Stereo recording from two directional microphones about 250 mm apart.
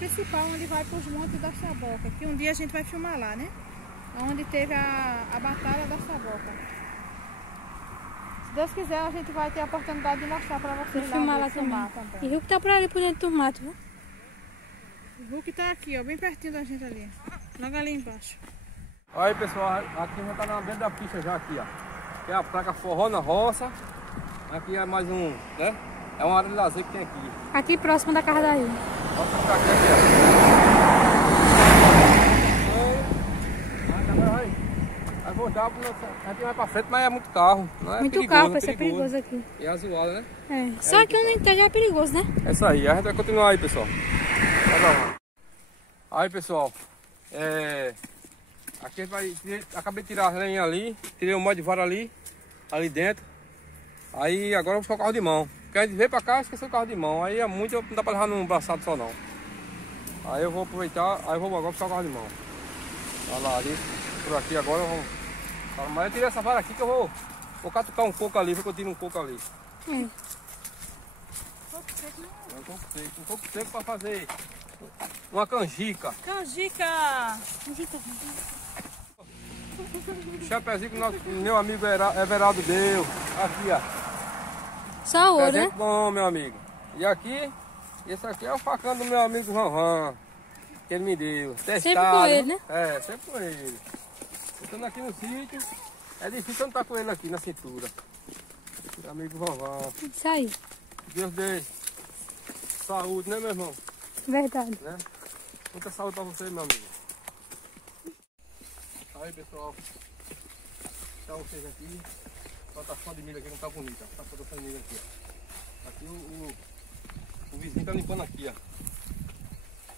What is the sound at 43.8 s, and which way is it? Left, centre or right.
Vehicle, left.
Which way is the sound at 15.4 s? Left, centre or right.
Right.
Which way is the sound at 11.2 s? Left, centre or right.
Left.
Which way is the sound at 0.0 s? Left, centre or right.
Right.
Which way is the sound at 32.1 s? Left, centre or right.
Right.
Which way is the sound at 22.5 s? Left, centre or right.
Centre.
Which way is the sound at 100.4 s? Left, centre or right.
Centre.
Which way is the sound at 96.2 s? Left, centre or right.
Centre.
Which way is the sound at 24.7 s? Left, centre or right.
Left.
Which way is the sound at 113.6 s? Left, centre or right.
Centre.